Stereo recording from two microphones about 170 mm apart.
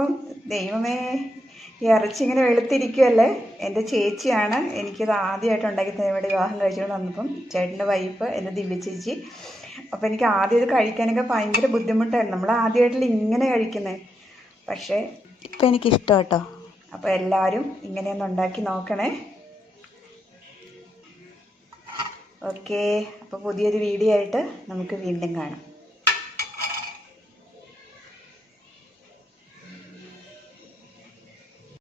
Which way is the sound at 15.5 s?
30° left (ahead or behind).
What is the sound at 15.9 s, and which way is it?
A woman's voice, 30° left (ahead or behind).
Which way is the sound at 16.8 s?
Centre (ahead or behind).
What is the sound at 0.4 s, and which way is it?
A woman's voice, centre (ahead or behind).